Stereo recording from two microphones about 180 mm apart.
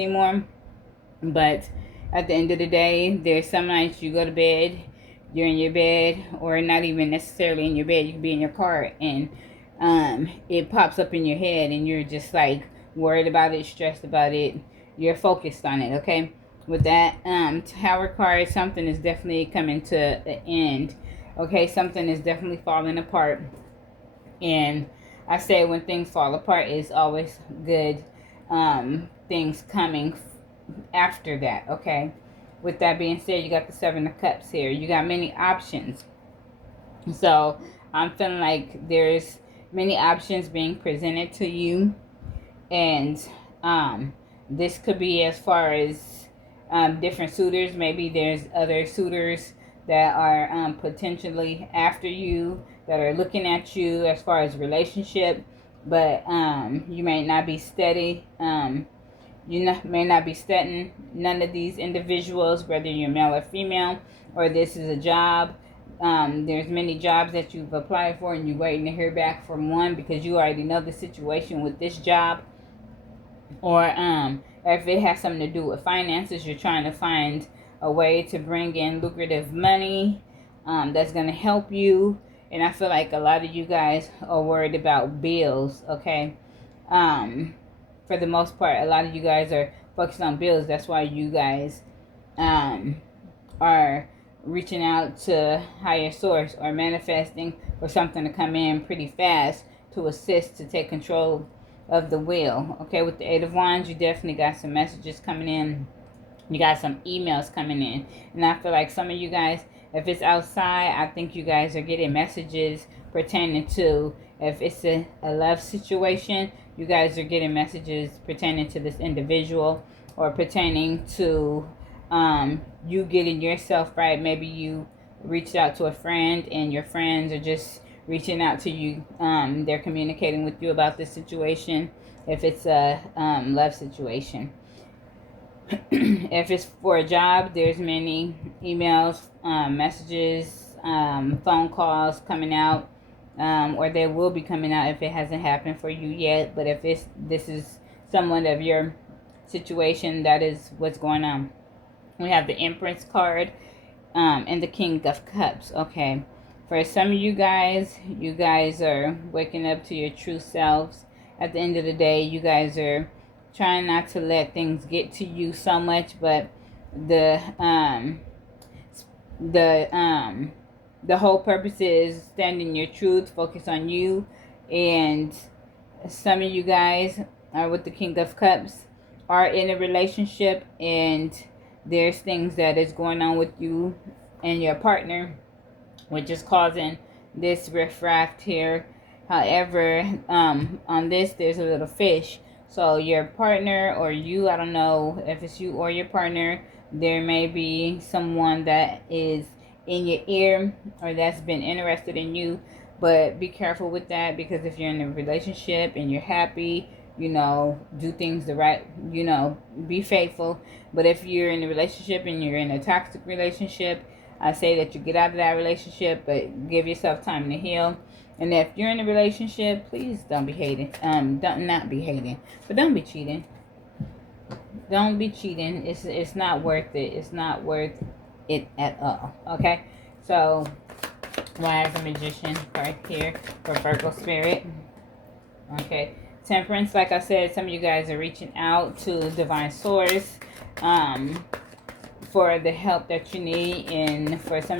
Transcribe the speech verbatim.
anymore. But at the end of the day, there's some nights you go to bed, you're in your bed, or not even necessarily in your bed, you can be in your car, and um, it pops up in your head, and you're just like worried about it, stressed about it, you're focused on it, okay? With that, um, Tower card, something is definitely coming to an end, okay? Something is definitely falling apart, and I say when things fall apart, it's always good um, things coming after that, okay? With that being said, you got the Seven of Cups here. You got many options. So I'm feeling like there's many options being presented to you. And um, this could be as far as um, different suitors. Maybe there's other suitors that are um, potentially after you, that are looking at you as far as relationship. But um, you may not be steady. Um, You not, may not be studying none of these individuals, whether you're male or female, or this is a job. Um, there's many jobs that you've applied for and you're waiting to hear back from one because you already know the situation with this job. Or um, if it has something to do with finances, you're trying to find a way to bring in lucrative money um, that's going to help you. And I feel like a lot of you guys are worried about bills, okay? Um... For the most part, a lot of you guys are focused on bills. That's why you guys um, are reaching out to higher source or manifesting for something to come in pretty fast to assist, to take control of the wheel. Okay, with the Eight of Wands, you definitely got some messages coming in. You got some emails coming in. And I feel like some of you guys, if it's outside, I think you guys are getting messages pertaining to, if it's a, a love situation, you guys are getting messages pertaining to this individual, or pertaining to um, you getting yourself right. Maybe you reached out to a friend and your friends are just reaching out to you. Um, they're communicating with you about this situation, if it's a um, love situation. If it's for a job, there's many emails, um, messages, um, phone calls coming out. Um, or they will be coming out if it hasn't happened for you yet. But if it's, this is somewhat of your situation, that is what's going on. We have the Empress card um, and the King of Cups. Okay, for some of you guys, you guys are waking up to your true selves. At the end of the day, you guys are trying not to let things get to you so much, but the um, the um. The whole purpose is standing your truth, focus on you. And some of you guys are with the King of Cups, are in a relationship, and there's things that is going on with you and your partner, which is causing this riffraff here. However, um, on this, there's a little fish. So your partner or you, I don't know if it's you or your partner, there may be someone that is in your ear or that's been interested in you, but be careful with that, because if you're in a relationship and you're happy, you know, do things the right, you know, be faithful. But if you're in a relationship and you're in a toxic relationship, I say that you get out of that relationship, but give yourself time to heal. And if you're in a relationship, please don't be hating. Um, don't not be hating, but don't be cheating. Don't be cheating. It's it's not worth it. It's not worth it at all. Okay, so why is the Magician right here for Virgo spirit? Okay, Temperance, like I said, some of you guys are reaching out to divine source um for the help that you need, and for some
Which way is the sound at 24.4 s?
35° left (ahead or behind).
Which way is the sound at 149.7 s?
30° left (ahead or behind).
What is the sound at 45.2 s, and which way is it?
Speech, 30° left (ahead or behind).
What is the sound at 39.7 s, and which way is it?
A woman's voice, 30° left (ahead or behind).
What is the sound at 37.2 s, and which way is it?
Speech, 35° left (ahead or behind).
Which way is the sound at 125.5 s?
35° left (ahead or behind).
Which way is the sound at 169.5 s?
35° left (ahead or behind).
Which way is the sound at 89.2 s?
35° left (ahead or behind).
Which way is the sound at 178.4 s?
35° left (ahead or behind).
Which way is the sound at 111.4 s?
35° left (ahead or behind).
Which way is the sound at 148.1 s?
35° left (ahead or behind).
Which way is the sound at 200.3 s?
35° left (ahead or behind).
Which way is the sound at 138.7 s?
35° left (ahead or behind).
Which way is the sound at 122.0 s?
35° left (ahead or behind).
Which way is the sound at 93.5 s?
35° left (ahead or behind).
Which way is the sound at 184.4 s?
30° left (ahead or behind).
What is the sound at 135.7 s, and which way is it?
Speech, 40° left (ahead or behind).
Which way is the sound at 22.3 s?
30° left (ahead or behind).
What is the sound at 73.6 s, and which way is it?
Speech, 30° left (ahead or behind).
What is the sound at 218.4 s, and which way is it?
Speech, 35° left (ahead or behind).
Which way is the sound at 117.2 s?
35° left (ahead or behind).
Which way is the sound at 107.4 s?
25° left (ahead or behind).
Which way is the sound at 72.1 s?
35° left (ahead or behind).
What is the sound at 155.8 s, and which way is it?
A woman's voice, 30° left (ahead or behind).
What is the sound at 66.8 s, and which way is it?
Speech, 35° left (ahead or behind).